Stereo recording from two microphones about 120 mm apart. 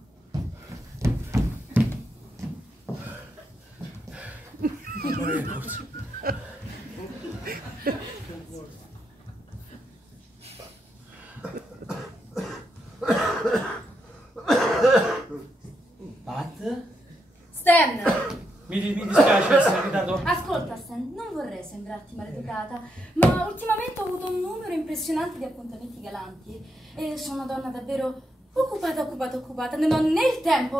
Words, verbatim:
Very good. Pat? Stan! Mi, mi dispiace essere in ritardo. Ascolta Stan, non vorrei sembrarti maleducata, ma ultimamente ho avuto un numero impressionante di appuntamenti galanti e sono una donna davvero occupata, occupata, occupata. Non ho né il tempo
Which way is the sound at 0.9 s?
25° right (ahead or behind).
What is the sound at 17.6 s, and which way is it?
Speech, 15° left (ahead or behind).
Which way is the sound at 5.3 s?
15° right (ahead or behind).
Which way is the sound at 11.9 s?
Centre (ahead or behind).